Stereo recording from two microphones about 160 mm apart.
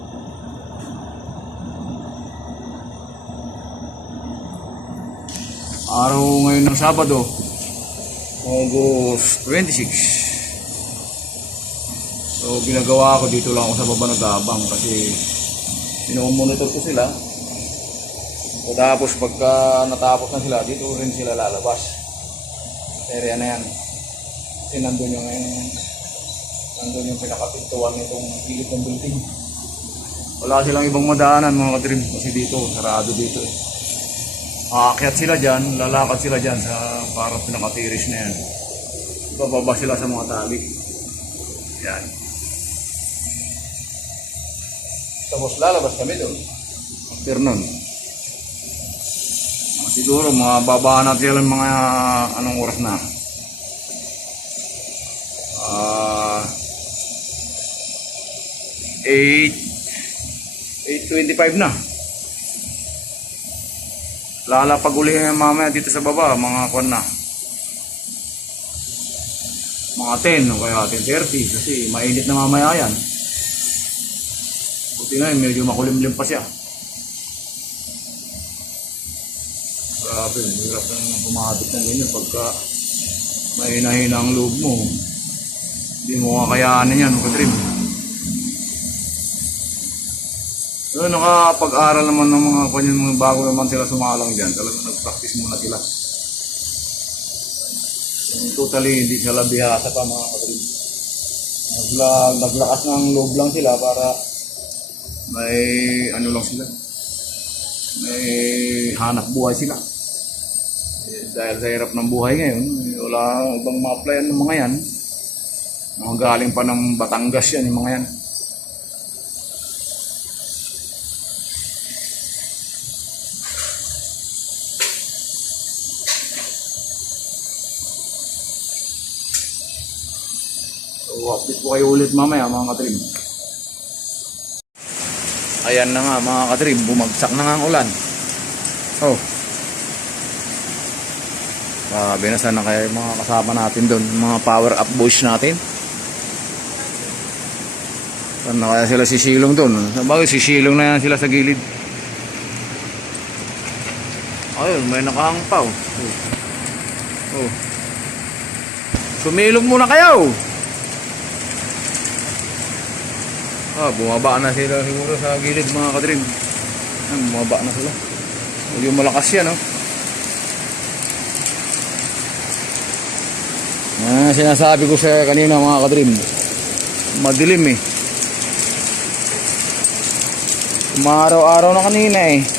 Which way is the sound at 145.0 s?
30° right (ahead or behind).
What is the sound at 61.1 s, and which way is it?
Speech, 20° left (ahead or behind).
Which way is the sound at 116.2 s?
5° left (ahead or behind).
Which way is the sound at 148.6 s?
20° right (ahead or behind).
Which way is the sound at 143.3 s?
15° right (ahead or behind).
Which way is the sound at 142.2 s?
Centre (ahead or behind).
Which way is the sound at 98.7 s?
Centre (ahead or behind).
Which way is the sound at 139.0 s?
15° right (ahead or behind).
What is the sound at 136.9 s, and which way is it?
Speech, centre (ahead or behind).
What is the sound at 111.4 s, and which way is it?
Speech, centre (ahead or behind).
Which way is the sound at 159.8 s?
5° left (ahead or behind).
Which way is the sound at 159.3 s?
5° left (ahead or behind).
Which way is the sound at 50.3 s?
10° right (ahead or behind).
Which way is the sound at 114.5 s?
5° left (ahead or behind).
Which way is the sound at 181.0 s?
20° left (ahead or behind).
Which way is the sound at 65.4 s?
5° left (ahead or behind).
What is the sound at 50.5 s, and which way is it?
Mantra, centre (ahead or behind).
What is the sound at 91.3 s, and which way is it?
Speech, 5° left (ahead or behind).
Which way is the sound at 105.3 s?
Centre (ahead or behind).